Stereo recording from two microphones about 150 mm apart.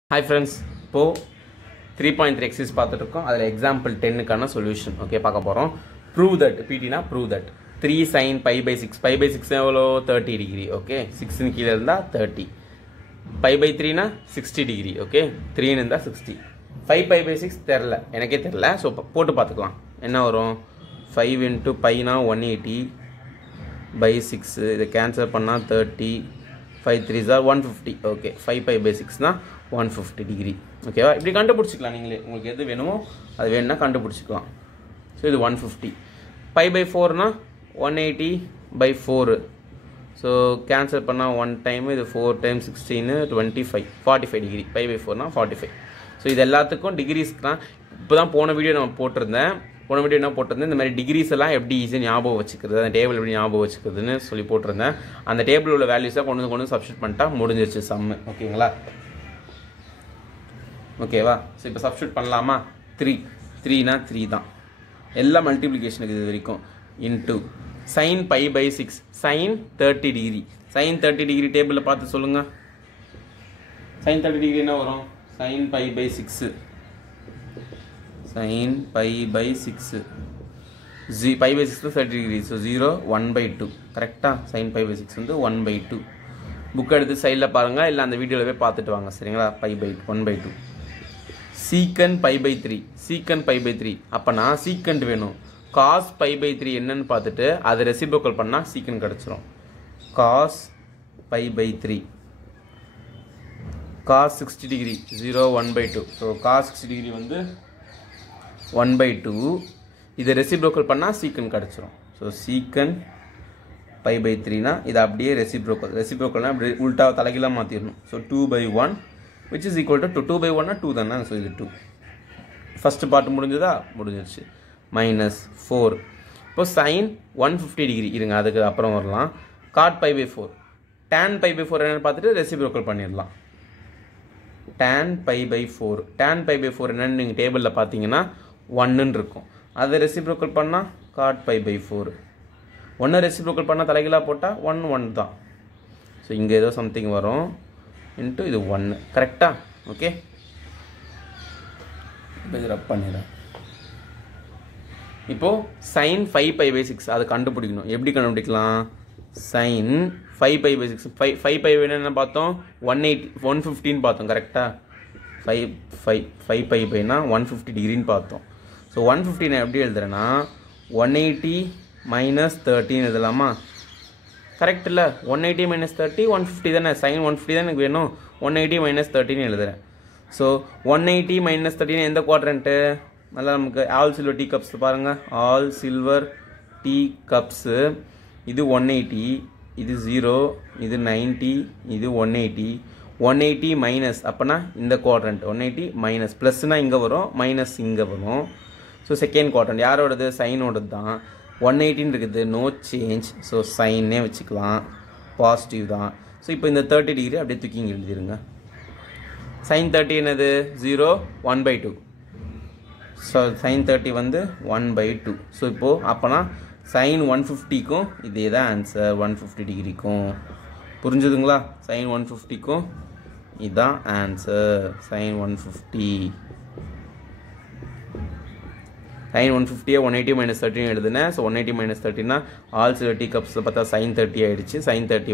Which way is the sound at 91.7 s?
20° left (ahead or behind).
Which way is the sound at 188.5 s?
15° left (ahead or behind).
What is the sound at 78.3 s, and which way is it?
Speech, 35° left (ahead or behind).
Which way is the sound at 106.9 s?
35° left (ahead or behind).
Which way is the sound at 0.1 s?
5° left (ahead or behind).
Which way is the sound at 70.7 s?
40° left (ahead or behind).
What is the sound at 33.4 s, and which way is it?
A man's voice, 20° left (ahead or behind).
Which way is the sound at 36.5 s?
Centre (ahead or behind).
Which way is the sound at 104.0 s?
15° left (ahead or behind).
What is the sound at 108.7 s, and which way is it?
A man's voice, 15° left (ahead or behind).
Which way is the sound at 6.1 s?
20° right (ahead or behind).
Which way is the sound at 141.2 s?
15° left (ahead or behind).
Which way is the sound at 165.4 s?
15° left (ahead or behind).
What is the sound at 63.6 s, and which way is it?
A man's voice, 40° left (ahead or behind).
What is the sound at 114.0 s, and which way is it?
Speech, 20° left (ahead or behind).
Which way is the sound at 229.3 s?
15° left (ahead or behind).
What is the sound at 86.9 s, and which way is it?
A man's voice, 15° left (ahead or behind).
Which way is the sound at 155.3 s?
10° left (ahead or behind).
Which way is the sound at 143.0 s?
20° left (ahead or behind).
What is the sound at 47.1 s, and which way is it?
A man's voice, centre (ahead or behind).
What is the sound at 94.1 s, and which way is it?
A man's voice, 15° left (ahead or behind).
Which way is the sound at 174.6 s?
15° left (ahead or behind).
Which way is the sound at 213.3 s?
25° left (ahead or behind).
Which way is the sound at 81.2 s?
15° left (ahead or behind).